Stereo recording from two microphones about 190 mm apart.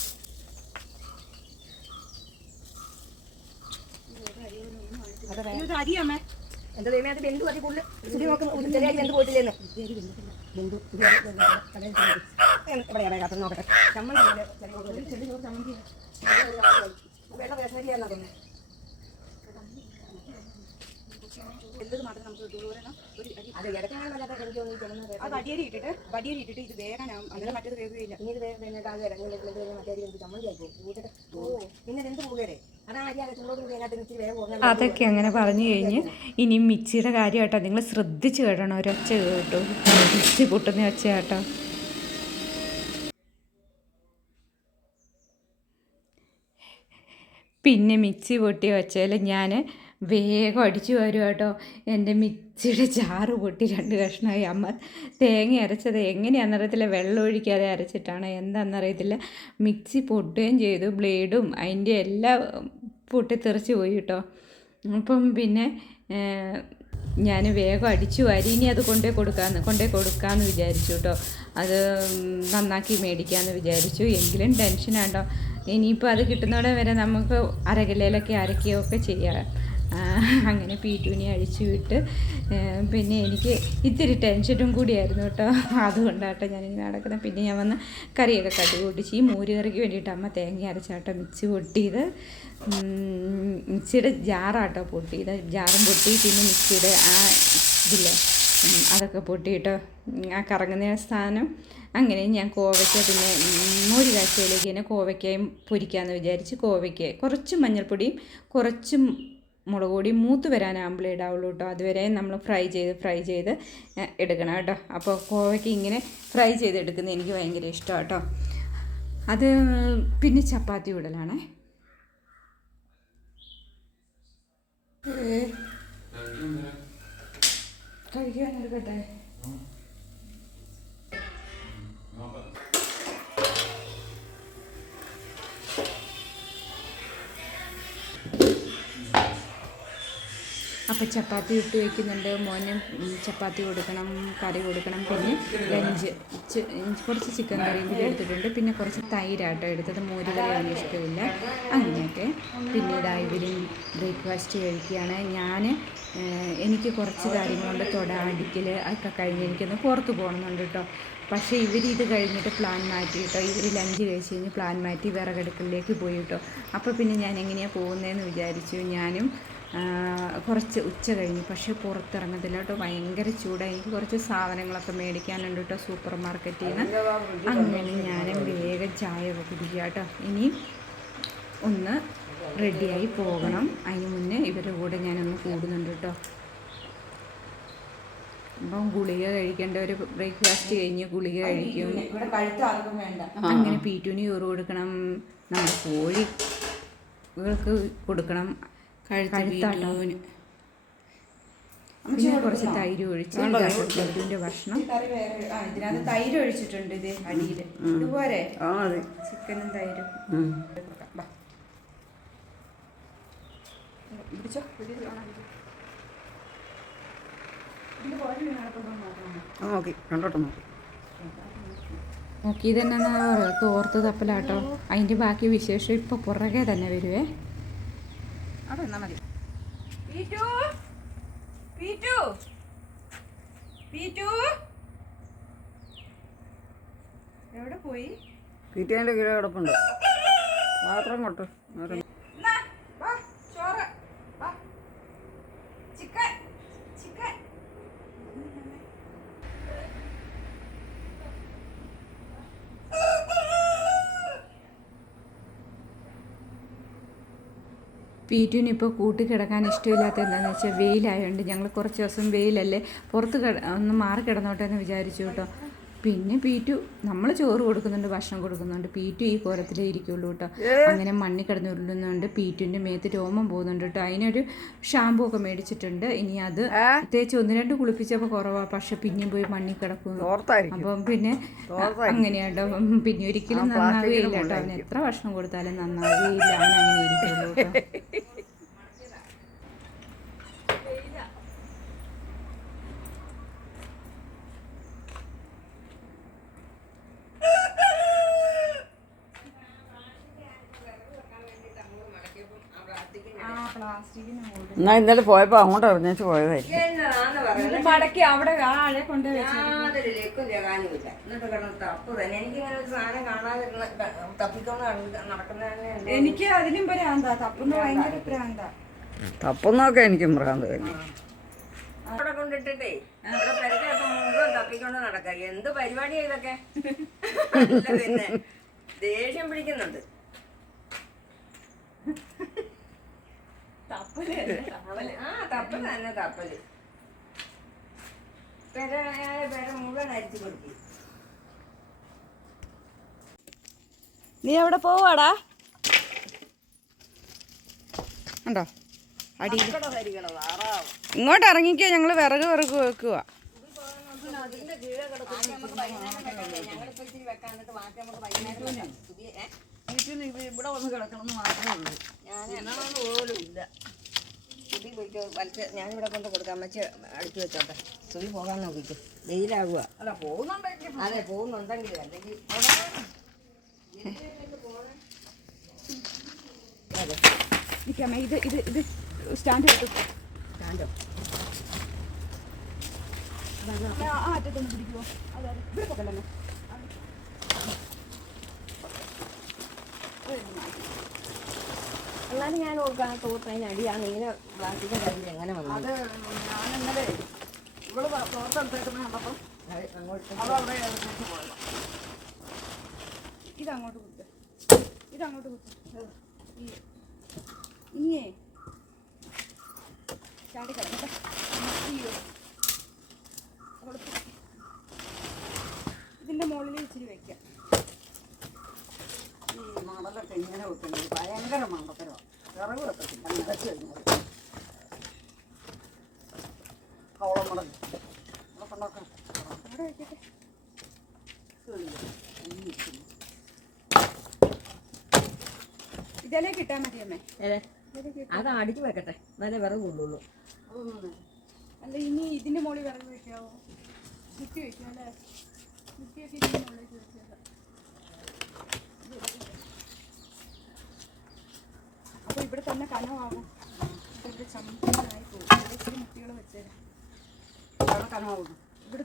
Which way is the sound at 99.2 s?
Centre (ahead or behind).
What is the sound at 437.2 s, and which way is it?
Speech, 65° left (ahead or behind).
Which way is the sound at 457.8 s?
5° left (ahead or behind).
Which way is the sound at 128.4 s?
60° left (ahead or behind).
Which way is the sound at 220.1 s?
Centre (ahead or behind).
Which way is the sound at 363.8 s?
5° left (ahead or behind).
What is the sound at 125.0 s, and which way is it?
Speech, 45° left (ahead or behind).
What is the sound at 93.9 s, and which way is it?
A woman's voice, centre (ahead or behind).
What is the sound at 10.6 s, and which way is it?
Speech, 45° right (ahead or behind).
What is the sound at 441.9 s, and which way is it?
Speech, 10° left (ahead or behind).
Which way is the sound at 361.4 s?
20° right (ahead or behind).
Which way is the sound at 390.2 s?
10° left (ahead or behind).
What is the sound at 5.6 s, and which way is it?
Speech, centre (ahead or behind).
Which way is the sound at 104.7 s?
Centre (ahead or behind).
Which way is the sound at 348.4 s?
Centre (ahead or behind).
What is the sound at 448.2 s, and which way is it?
Typing, centre (ahead or behind).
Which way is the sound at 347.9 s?
10° left (ahead or behind).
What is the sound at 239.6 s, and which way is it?
Chicken, 40° left (ahead or behind).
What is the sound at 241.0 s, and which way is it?
Speech, 15° left (ahead or behind).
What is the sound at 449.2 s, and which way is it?
Bird, centre (ahead or behind).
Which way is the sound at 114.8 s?
Centre (ahead or behind).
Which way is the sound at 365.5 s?
10° right (ahead or behind).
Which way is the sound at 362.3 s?
Centre (ahead or behind).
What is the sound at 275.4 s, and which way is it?
A woman's voice, 15° left (ahead or behind).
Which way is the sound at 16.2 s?
40° right (ahead or behind).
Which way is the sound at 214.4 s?
10° right (ahead or behind).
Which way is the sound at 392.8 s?
10° left (ahead or behind).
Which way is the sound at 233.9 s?
5° right (ahead or behind).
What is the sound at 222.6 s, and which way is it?
Speech, 20° left (ahead or behind).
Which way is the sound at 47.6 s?
Centre (ahead or behind).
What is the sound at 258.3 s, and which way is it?
A woman's voice, 15° left (ahead or behind).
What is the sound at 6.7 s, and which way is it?
Speech, 55° right (ahead or behind).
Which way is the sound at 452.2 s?
10° left (ahead or behind).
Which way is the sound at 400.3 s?
5° left (ahead or behind).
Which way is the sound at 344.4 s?
10° left (ahead or behind).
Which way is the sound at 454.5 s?
10° left (ahead or behind).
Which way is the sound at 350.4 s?
Centre (ahead or behind).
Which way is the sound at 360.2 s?
5° right (ahead or behind).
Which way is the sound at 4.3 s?
20° left (ahead or behind).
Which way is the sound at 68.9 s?
Centre (ahead or behind).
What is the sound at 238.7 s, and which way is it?
Speech, 20° left (ahead or behind).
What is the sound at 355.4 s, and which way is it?
Speech, centre (ahead or behind).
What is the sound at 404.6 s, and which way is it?
Chop, 10° left (ahead or behind).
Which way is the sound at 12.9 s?
30° right (ahead or behind).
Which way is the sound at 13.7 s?
40° right (ahead or behind).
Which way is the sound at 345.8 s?
40° right (ahead or behind).